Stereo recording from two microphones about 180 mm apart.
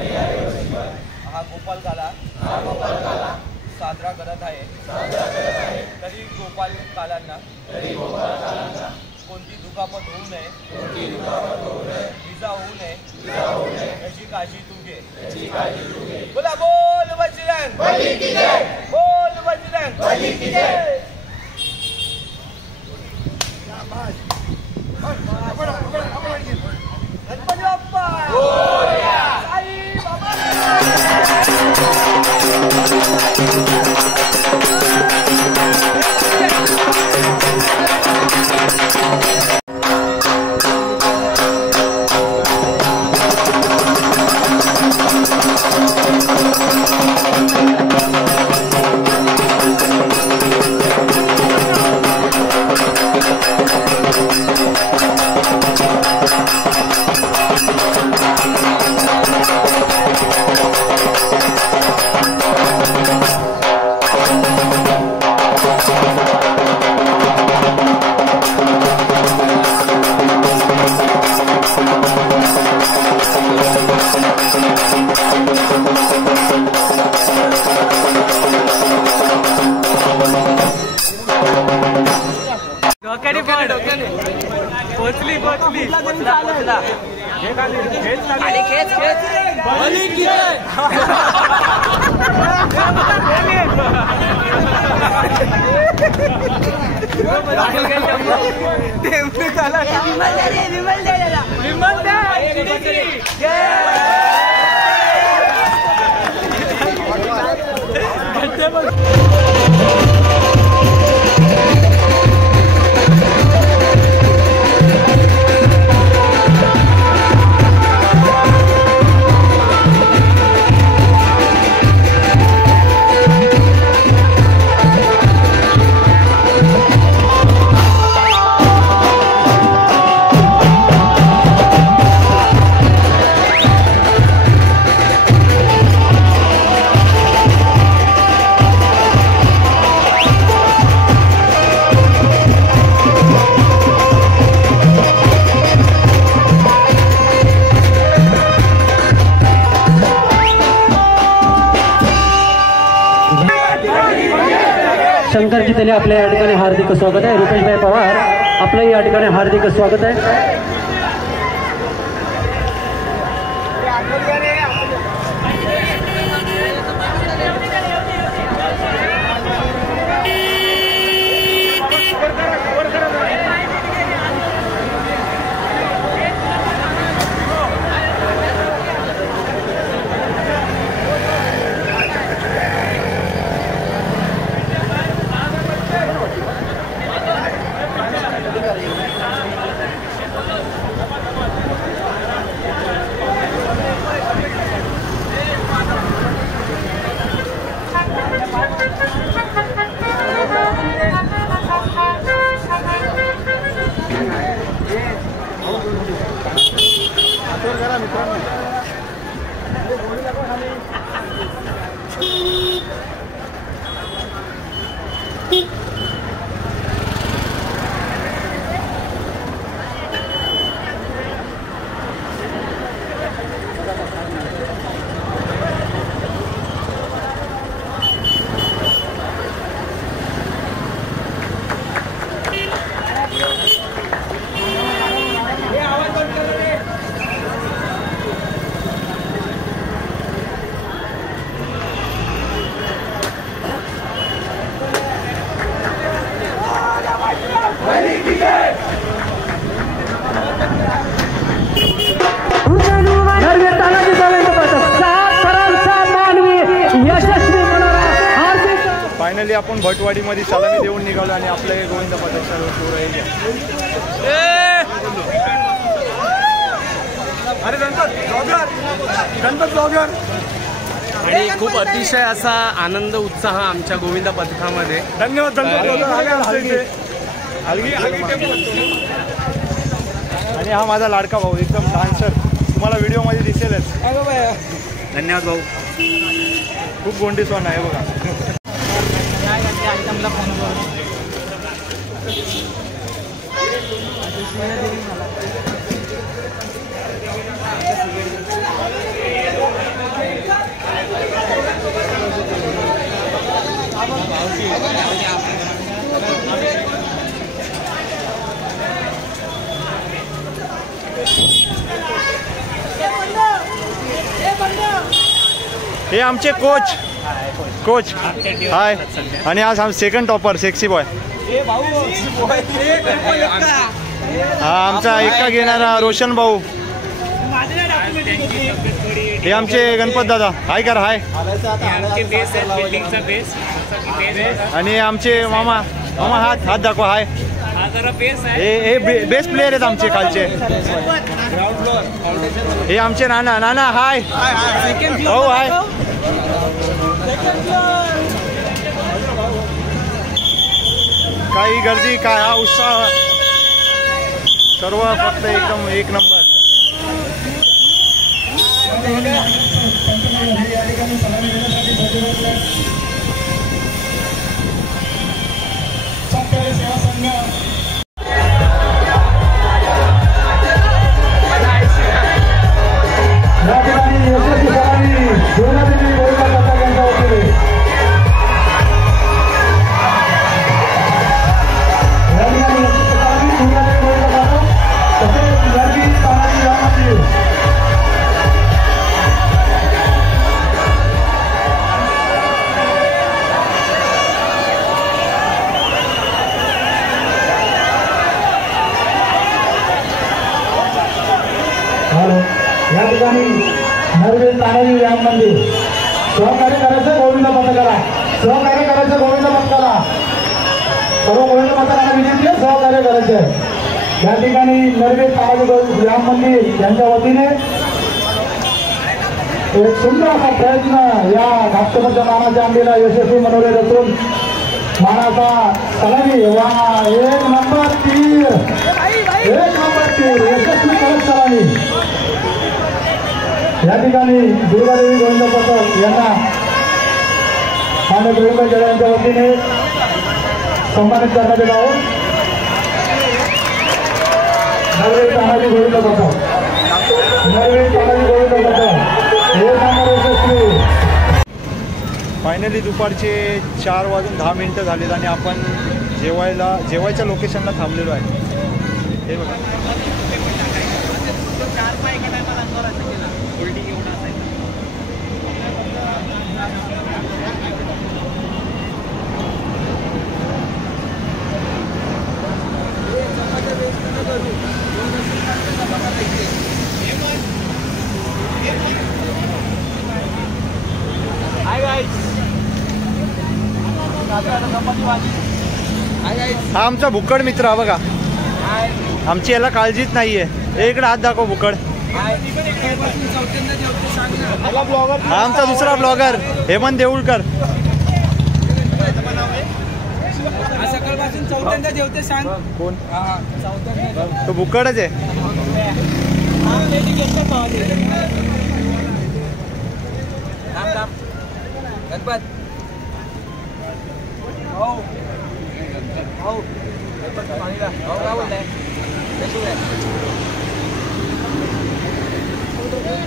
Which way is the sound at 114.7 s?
70° right (ahead or behind).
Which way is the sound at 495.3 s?
Centre (ahead or behind).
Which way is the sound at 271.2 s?
45° right (ahead or behind).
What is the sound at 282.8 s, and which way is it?
Speech, 10° left (ahead or behind).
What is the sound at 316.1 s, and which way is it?
A man's voice, centre (ahead or behind).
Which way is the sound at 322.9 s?
65° left (ahead or behind).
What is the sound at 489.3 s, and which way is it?
Speech, centre (ahead or behind).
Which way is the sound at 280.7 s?
5° left (ahead or behind).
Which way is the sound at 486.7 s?
10° right (ahead or behind).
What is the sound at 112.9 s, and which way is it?
Music, 65° right (ahead or behind).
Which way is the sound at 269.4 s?
20° right (ahead or behind).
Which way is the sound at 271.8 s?
20° right (ahead or behind).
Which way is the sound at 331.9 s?
65° right (ahead or behind).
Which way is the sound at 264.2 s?
5° right (ahead or behind).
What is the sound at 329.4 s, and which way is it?
A man's voice, centre (ahead or behind).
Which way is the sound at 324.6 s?
Centre (ahead or behind).